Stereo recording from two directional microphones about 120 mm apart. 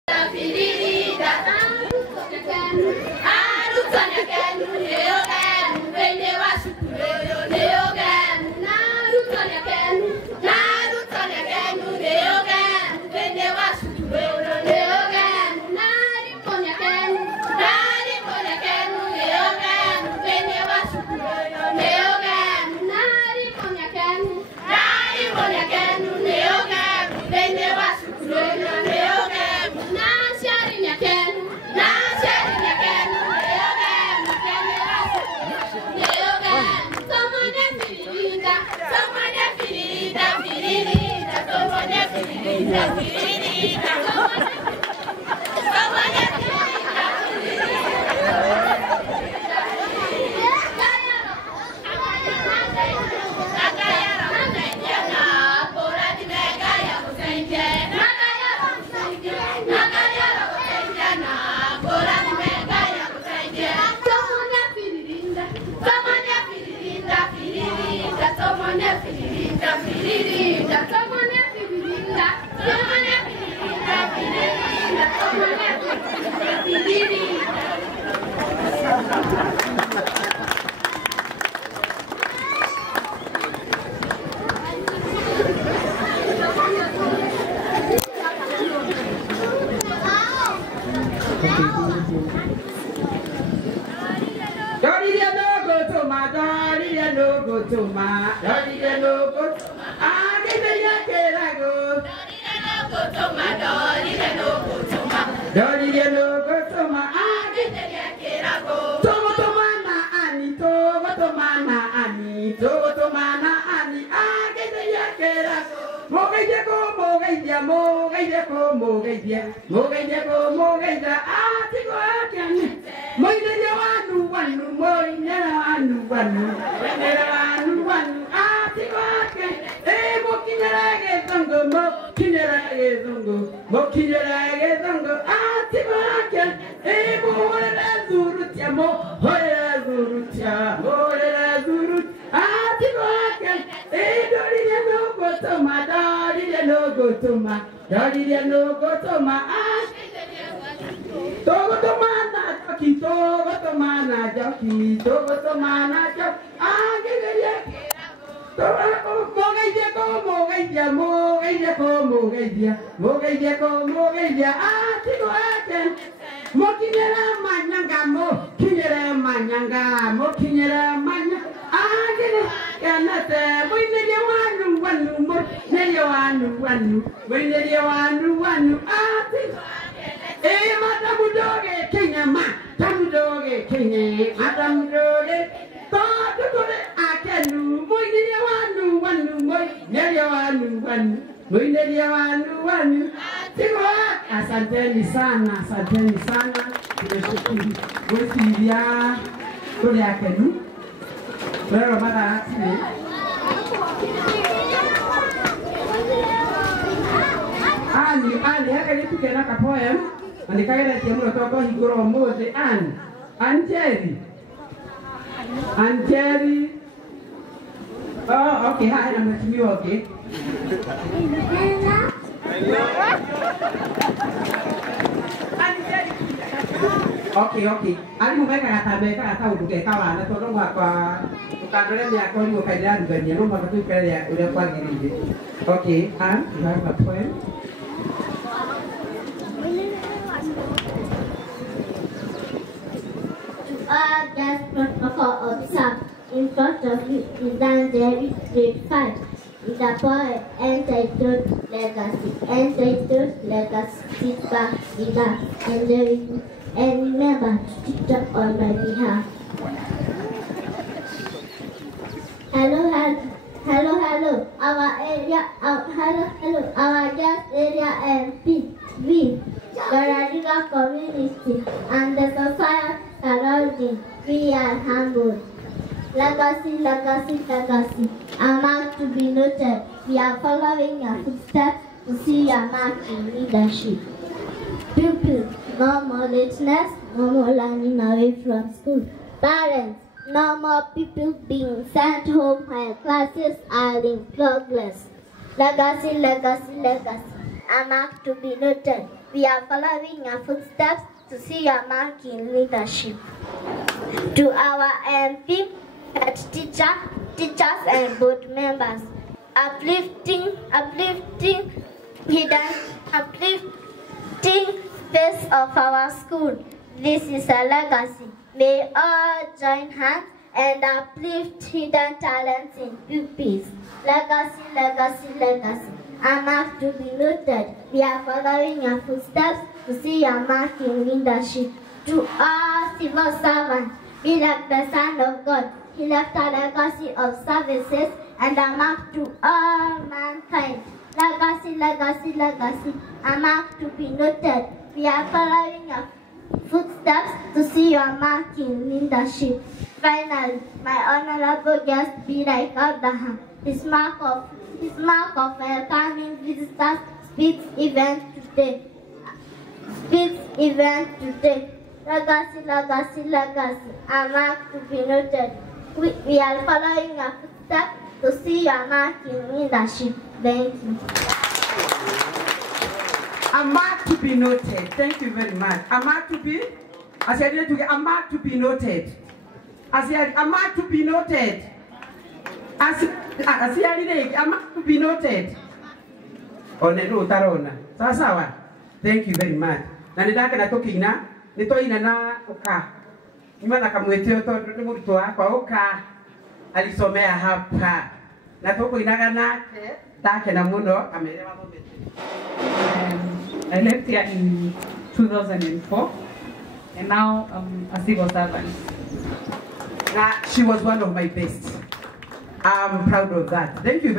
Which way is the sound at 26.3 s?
Centre (ahead or behind).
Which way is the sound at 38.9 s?
25° right (ahead or behind).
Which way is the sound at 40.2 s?
5° left (ahead or behind).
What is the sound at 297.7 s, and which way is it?
A woman's voice, 35° left (ahead or behind).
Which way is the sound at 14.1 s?
Centre (ahead or behind).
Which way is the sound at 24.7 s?
5° right (ahead or behind).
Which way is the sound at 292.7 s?
20° right (ahead or behind).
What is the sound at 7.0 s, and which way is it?
Chant, centre (ahead or behind).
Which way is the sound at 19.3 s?
5° left (ahead or behind).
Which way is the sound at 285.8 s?
40° right (ahead or behind).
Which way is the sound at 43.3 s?
5° left (ahead or behind).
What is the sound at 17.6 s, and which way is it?
Child singing, centre (ahead or behind).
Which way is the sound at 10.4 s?
Centre (ahead or behind).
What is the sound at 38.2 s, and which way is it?
Children playing, 35° right (ahead or behind).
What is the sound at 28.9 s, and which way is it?
Child singing, 5° right (ahead or behind).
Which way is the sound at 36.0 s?
40° right (ahead or behind).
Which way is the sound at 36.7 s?
45° right (ahead or behind).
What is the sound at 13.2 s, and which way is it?
Choir, centre (ahead or behind).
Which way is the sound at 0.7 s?
Centre (ahead or behind).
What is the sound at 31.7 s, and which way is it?
Crowd, centre (ahead or behind).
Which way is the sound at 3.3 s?
Centre (ahead or behind).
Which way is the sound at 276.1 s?
40° right (ahead or behind).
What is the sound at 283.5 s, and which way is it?
Speech, 45° right (ahead or behind).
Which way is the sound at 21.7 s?
Centre (ahead or behind).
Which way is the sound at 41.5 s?
5° left (ahead or behind).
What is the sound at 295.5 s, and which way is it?
A woman's voice, 35° left (ahead or behind).